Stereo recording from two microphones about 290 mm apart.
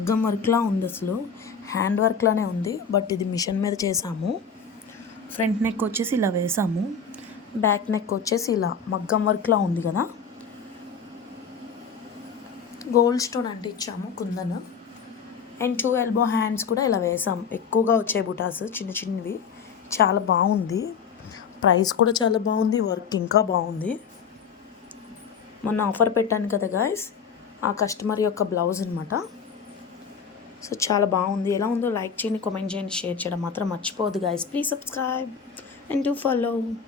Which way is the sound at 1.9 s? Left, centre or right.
Left.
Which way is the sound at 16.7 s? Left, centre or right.
Left.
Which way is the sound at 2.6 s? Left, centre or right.
Centre.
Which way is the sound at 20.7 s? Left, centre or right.
Centre.